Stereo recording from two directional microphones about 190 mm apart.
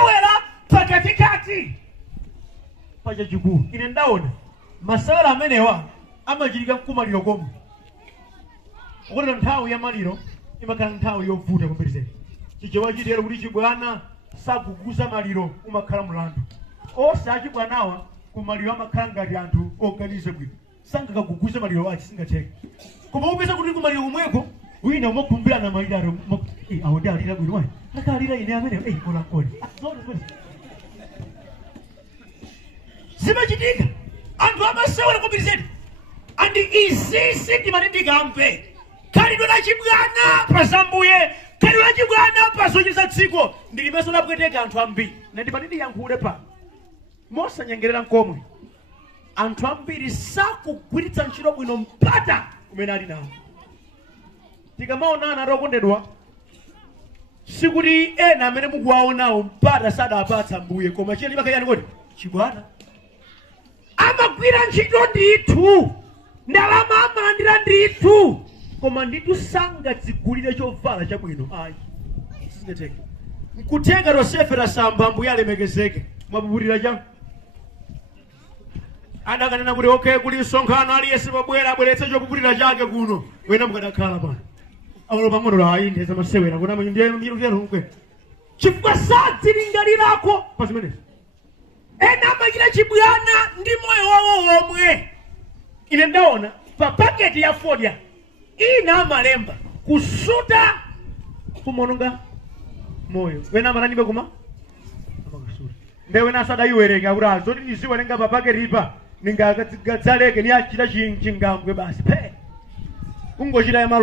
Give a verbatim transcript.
wera pakati kati paja jugu ine ndaona masala amenewa amajiriga kumaliro gomu okona ntawo ya maliro imakana ntawo yovuta kumbirize kijewa jidero buli kibwana sakuguza maliro umakala mulandu osaji bwanawa kumaliro amakanga lyantu organize bwi sanga kakuguza maliro wachi singa cheke kuba ubisa kuti kumaliro umweko wina umokumbira na maliro eh awodya alira bwi wani akalira ine amene eh kola koli simachitika antu amasewa kumbirize andi isisi timanindika ampe kali dona chibwana pasambuye kali dona chibwana pasonyeza tsiko ndilimeso lapweteka antu ambi nandipanidi yankhule pa mosa nyengerera nkomwe antu ambiri sakugwiritsa ntchito bwino mpata umene ali nawo tikamaonana atokondedwa sikuti ena amene mukuwaonawo mpata sadapatsa mbuye koma chiyani makayani kodi chibwana amagwira ntchito ndithu ndalama amalandira ndithu koma nditu sanga dzigulire chovala chabwino ayi sineteke nkutenga Yosefera samba mbuye alemekezeke mwabuburira cha adakanena kuti okay kuli sonkhano aliyese babwera abweretse chobuburira chake kuno wena mukadakhala pano awolo pang'ono la ayi ndeza masewera kuna ndiye mbiru vyenu kwe chifukwa sadzilingalirako pa zimene ena amachita chibwana ndi moyo wawo womwe ine ndaona pa paketi ya fodya ina malemba kusuta kumononga moyo wena mananibe kuma amagasuta ndewe nasada iwereka kuti azoti niziwerenga pa paketi ipa ninga gadzaleke ni achita chingambwe basi pe ungochita ya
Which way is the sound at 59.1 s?
50° left (ahead or behind).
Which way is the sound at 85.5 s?
50° left (ahead or behind).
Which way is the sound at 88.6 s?
40° left (ahead or behind).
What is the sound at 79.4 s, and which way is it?
A man's voice, 20° right (ahead or behind).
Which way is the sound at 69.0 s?
60° left (ahead or behind).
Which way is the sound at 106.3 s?
15° right (ahead or behind).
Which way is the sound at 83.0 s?
40° left (ahead or behind).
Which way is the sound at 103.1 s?
60° left (ahead or behind).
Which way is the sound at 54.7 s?
50° left (ahead or behind).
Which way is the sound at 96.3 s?
55° left (ahead or behind).